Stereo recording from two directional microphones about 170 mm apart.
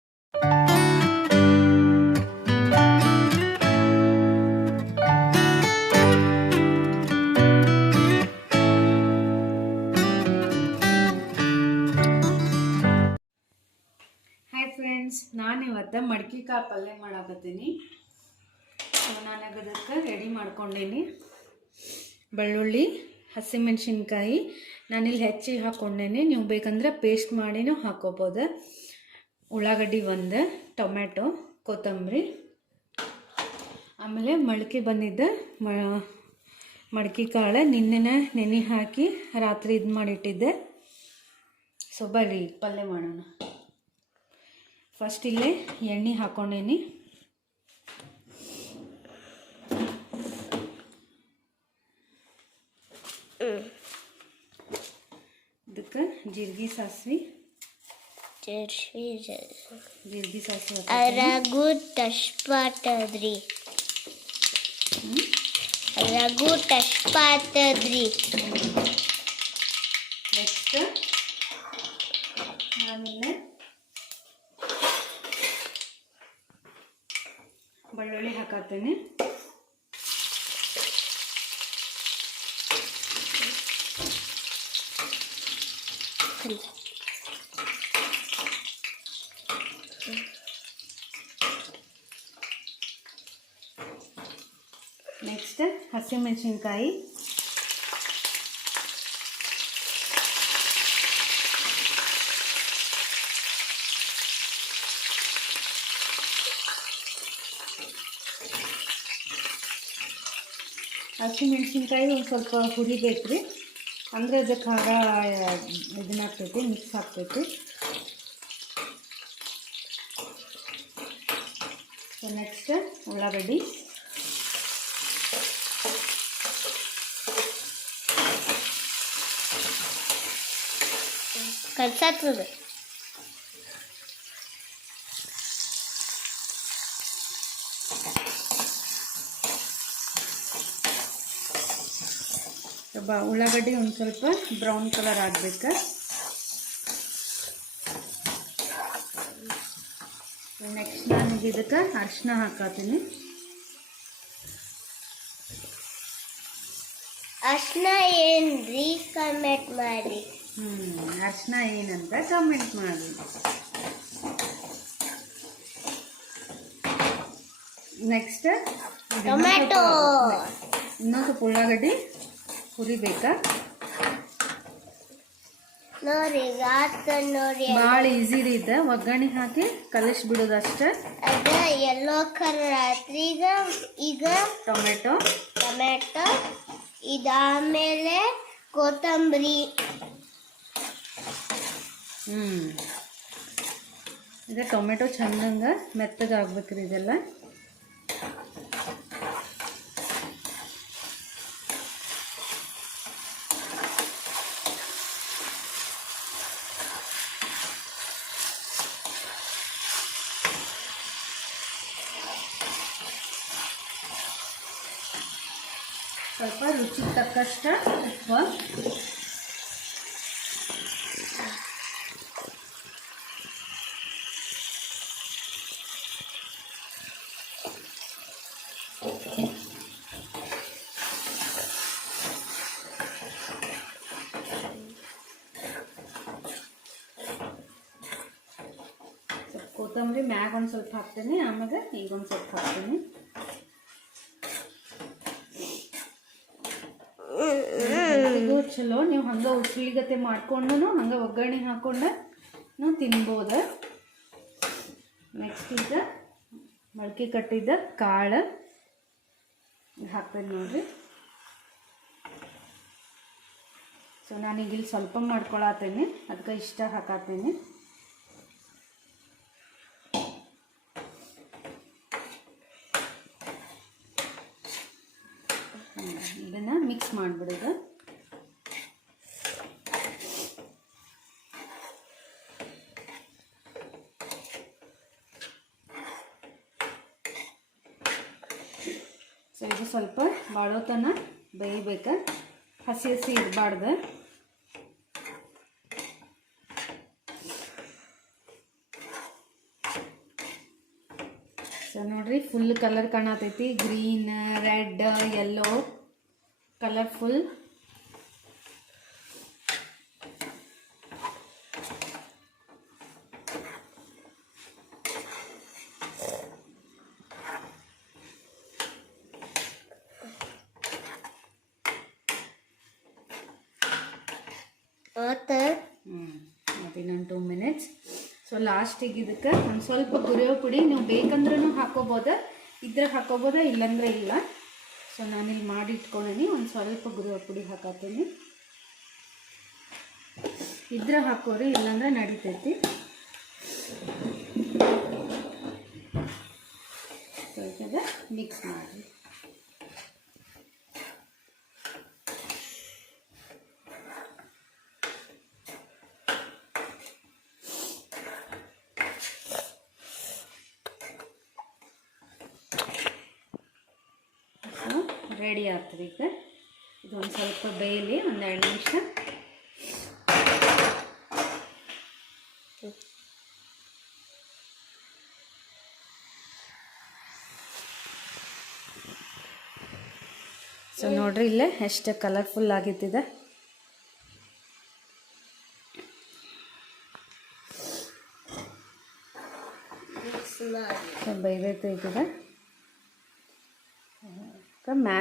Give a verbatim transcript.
ನಾನು ಇವತ್ತು ಮಡಕಿಕಾಯಿ ಪಲ್ಯ ಮಾಡಾಕತ್ತೀನಿ. ಸೊ ನಾನು ಅದಕ್ಕೆ ರೆಡಿ ಮಾಡ್ಕೊಂಡೀನಿ. ಬೆಳ್ಳುಳ್ಳಿ, ಹಸಿಮೆಣಸಿನ್ಕಾಯಿ ನಾನಿಲ್ಲಿ ಹೆಚ್ಚಿಗೆ ಹಾಕ್ಕೊಂಡೇನಿ. ನೀವು ಬೇಕಂದ್ರೆ ಪೇಸ್ಟ್ ಮಾಡಿನೂ ಹಾಕೋಬೋದು. ಉಳ್ಳಾಗಡ್ಡಿ ಒಂದು, ಟೊಮ್ಯಾಟೊ, ಕೊತ್ತಂಬರಿ, ಆಮೇಲೆ ಮೊಳಕೆ ಬಂದಿದ್ದ ಮ ಮಡಕೆ ಕಾಳು ನಿನ್ನೆನ ನೆನೆ ಹಾಕಿ ರಾತ್ರಿ ಇದು ಮಾಡಿಟ್ಟಿದ್ದೆ. ಸೊ ಬರ್ರಿ ಪಲ್ಯ ಮಾಡೋಣ. ಫಸ್ಟ್ ಇಲ್ಲೇ ಎಣ್ಣೆ ಹಾಕ್ಕೊಂಡೇನಿ. ಇದಕ್ಕೆ ಜೀರಿಗೆ ಸಾಸಿವೆ ಜೀರಿಗೆ ಸಾಸಿವೆ ರಘು ಟಶ್ಪಾತದ್ರಿ ರಘು ಟಶ್ಪಾತದ್ರಿ ನೆಕ್ಸ್ಟ್ ಆಮೇಲೆ ಬೆಳ್ಳುಳ್ಳಿ ಹಾಕತ್ತೇನೆ. ನೆಕ್ಸ್ಟ್ ಹಸಿಮೆಣಸಿನ್ಕಾಯಿ, ಹಸಿಮೆಣಸಿನ್ಕಾಯಿ ಒಂದು ಸ್ವಲ್ಪ ಹುರಿಬೇಕು ರೀ, ಅಂದರೆ ಅದು ಖಾರ ಇದನ್ನಾಗ್ತೈತಿ, ಮಿಕ್ಸ್ ಆಗ್ತೈತಿ. ಸೊ ನೆಕ್ಸ್ಟ್ ಉಳ್ಳಾಗಡ್ಡಿ, ಕಲ್ಸಾಗ್ತದೆ. ಉಳ್ಳಾಗಡ್ಡಿ ಒಂದು ಸ್ವಲ್ಪ ಬ್ರೌನ್ ಕಲರ್ ಆಗಬೇಕು. ನೆಕ್ಸ್ಟ್ ನಾನು ಇದಕ್ಕೆ ಅರಿಶಿನ ಹಾಕತ್ತೀನಿ. ಅರಿಶಿನ ಏನ್ರಿ ಕಮೆಂಟ್ ಮಾಡಿ. ಹ್ಞೂ ಅರಿಶಿನ ಏನಂತ ಕಮೆಂಟ್ ಮಾಡಿ. ನೆಕ್ಸ್ಟ್ ಟೊಮ್ಯಾಟೊ, ಇನ್ನೊಂದು ಸ್ವಲ್ಪ ಉಳ್ಳಾಗಡ್ಡಿ ಹುರಿಬೇಕಾ ನೋಡಿ. ಭಾಳ ಈಸಿ ಇದೆ, ಒಗ್ಗರಣೆ ಹಾಕಿ ಕಲಿಸ್ಬಿಡೋದು ಅಷ್ಟೇ. ಅದ ಎಲ್ಲೋ ಕಲರ್ ಆತ್ರಿ. ಈಗ ಈಗ ಟೊಮೆಟೊ ಟೊಮೆಟೊ ಇದಾದ್ಮೇಲೆ ಕೊತ್ತಂಬರಿ. ಹ್ಞೂ ಈಗ ಟೊಮೆಟೊ ಚೆನ್ನಾಗ ಮೆತ್ತಗಾಗ್ಬೇಕ್ರಿ ಇದೆಲ್ಲ. ಸ್ವಲ್ಪ ರುಚಿಗೆ ತಕ್ಕಷ್ಟು ಉಪ್ಪು, ಕೊತ್ತಂಬರಿ ಮ್ಯಾಗ ಒಂದು ಸ್ವಲ್ಪ ಹಾಕ್ತೀನಿ, ಆಮೇಲೆ ಈಗ ಒಂದು ಸ್ವಲ್ಪ ಹಾಕ್ತೀನಿ. ಇದು ಚಲೋ, ನೀವು ಹಂಗೆ ಉಸ್ಲಿಗತೆ ಮಾಡ್ಕೊಂಡು ಹಂಗೆ ಒಗ್ಗರಣೆ ಹಾಕ್ಕೊಂಡು ನಾವು ತಿನ್ಬೋದು. ನೆಕ್ಸ್ಟ್ ಈಗ ಮೊಳಕೆ ಕಟ್ಟಿದ್ದ ಕಾಳು ಹಾಕ್ತೀನಿ ನೋಡಿರಿ. ಸೊ ನಾನೀಗ ಇಲ್ಲಿ ಸ್ವಲ್ಪ ಮಾಡ್ಕೊಳತ್ತೀನಿ, ಅದಕ್ಕೆ ಇಷ್ಟ ಹಾಕತ್ತೀನಿ. ಇದನ್ನು ಮಿಕ್ಸ್ ಮಾಡಿಬಿಡೋದು. ಸೊ ಇದು ಸ್ವಲ್ಪ ಬಾಳೋತನ ಬೇಯಬೇಕು, ಹಸಿ ಹಸಿ ಇರಬಾರ್ದು. ಸೊ ನೋಡ್ರಿ, full colour ಕಾಣತೈತಿ, green, red, yellow colourful. ಇನ್ನೊಂದು ಟೂ ಮಿನಿಟ್ಸ್. ಸೊ ಲಾಸ್ಟಿಗೆ ಇದಕ್ಕೆ ಒಂದು ಸ್ವಲ್ಪ ಗುರಿಯೋ ಪುಡಿ ನೀವು ಬೇಕಂದ್ರೂ ಹಾಕೋಬೋದ, ಇದ್ರೆ ಹಾಕೋಬೋದ, ಇಲ್ಲಾಂದ್ರೆ ಇಲ್ಲ. ಸೊ ನಾನಿಲ್ಲಿ ಮಾಡಿ ಇಟ್ಕೊಂಡೀನಿ, ಒಂದು ಸ್ವಲ್ಪ ಗುರಿಯೋ ಪುಡಿ ಹಾಕತ್ತೀನಿ. ಇದ್ರೆ ಹಾಕೋರಿ, ಇಲ್ಲಾಂದ್ರೆ ನಡಿತೈತಿ. ಸ್ವಲ್ಪ ಮಿಕ್ಸ್ ಮಾಡಿ. ರೆಡಿ ಆಗ್ತದೆ. ಈಗ ಇದೊಂದು ಸ್ವಲ್ಪ ಬೇಯಲಿ, ಒಂದು ಎರಡು ನಿಮಿಷ. ಸೊ ನೋಡ್ರಿ ಇಲ್ಲೇ ಎಷ್ಟು ಕಲರ್ಫುಲ್ ಆಗಿತ್ತಿದೆ. ಬೇಯ್ದೈತೆ. ಈಗ ಮ್ಯಾ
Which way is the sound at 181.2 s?
Centre (ahead or behind).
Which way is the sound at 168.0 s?
75° right (ahead or behind).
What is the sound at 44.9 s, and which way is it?
Speech, 55° right (ahead or behind).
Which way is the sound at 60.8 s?
Centre (ahead or behind).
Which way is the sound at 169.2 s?
Centre (ahead or behind).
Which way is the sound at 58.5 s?
5° left (ahead or behind).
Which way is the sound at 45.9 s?
45° right (ahead or behind).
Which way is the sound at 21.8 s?
70° right (ahead or behind).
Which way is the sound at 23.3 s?
65° right (ahead or behind).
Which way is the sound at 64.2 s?
5° right (ahead or behind).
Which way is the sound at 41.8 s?
55° right (ahead or behind).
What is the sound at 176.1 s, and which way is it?
A child's voice, 5° left (ahead or behind).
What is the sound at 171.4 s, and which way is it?
Speech, 70° right (ahead or behind).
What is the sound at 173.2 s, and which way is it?
Speech, 70° right (ahead or behind).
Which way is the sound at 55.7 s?
70° right (ahead or behind).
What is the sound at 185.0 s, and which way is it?
A woman's voice, 90° right.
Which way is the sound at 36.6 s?
55° right (ahead or behind).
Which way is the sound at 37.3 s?
55° right (ahead or behind).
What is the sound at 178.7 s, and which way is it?
Speech, 75° right (ahead or behind).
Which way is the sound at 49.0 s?
Centre (ahead or behind).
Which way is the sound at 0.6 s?
Centre (ahead or behind).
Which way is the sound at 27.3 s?
55° right (ahead or behind).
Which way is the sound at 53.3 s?
5° left (ahead or behind).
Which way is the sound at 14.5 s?
60° right (ahead or behind).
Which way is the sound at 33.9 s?
40° right (ahead or behind).